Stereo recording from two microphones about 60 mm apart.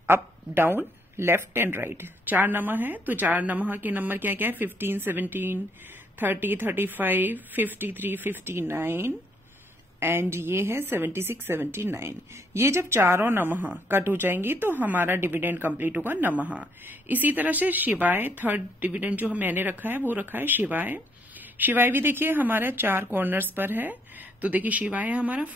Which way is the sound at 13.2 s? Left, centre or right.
Right.